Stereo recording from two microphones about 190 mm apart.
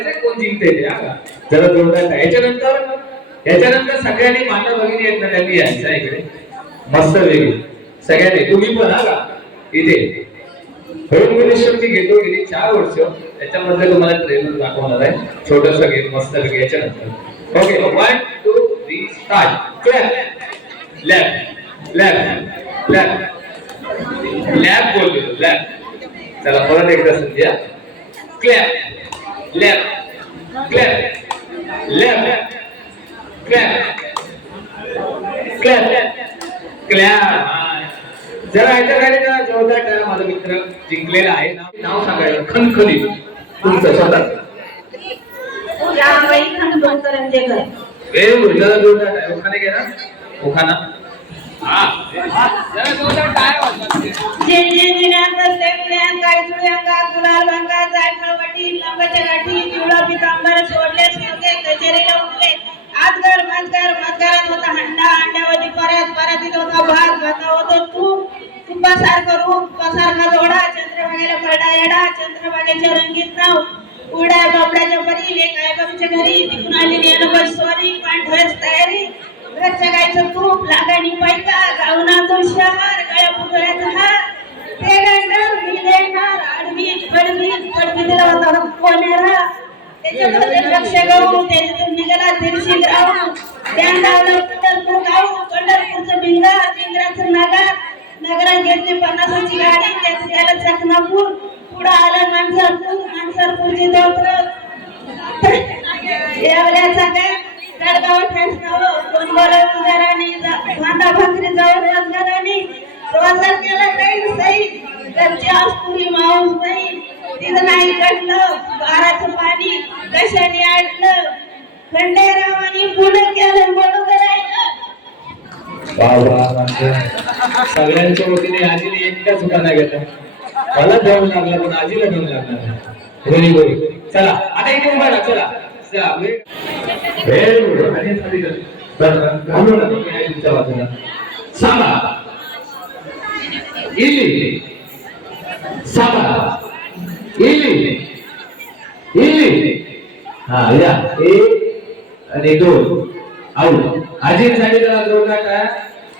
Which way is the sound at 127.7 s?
60° left (ahead or behind).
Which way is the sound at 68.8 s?
65° left (ahead or behind).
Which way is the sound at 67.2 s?
65° left (ahead or behind).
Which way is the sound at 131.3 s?
70° left (ahead or behind).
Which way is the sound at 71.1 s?
65° left (ahead or behind).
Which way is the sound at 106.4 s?
65° left (ahead or behind).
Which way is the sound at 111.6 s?
65° left (ahead or behind).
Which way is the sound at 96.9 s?
60° left (ahead or behind).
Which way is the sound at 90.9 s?
60° left (ahead or behind).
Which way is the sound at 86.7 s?
65° left (ahead or behind).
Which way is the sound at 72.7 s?
65° left (ahead or behind).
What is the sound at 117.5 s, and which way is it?
A woman's voice, 55° left (ahead or behind).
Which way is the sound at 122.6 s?
65° left (ahead or behind).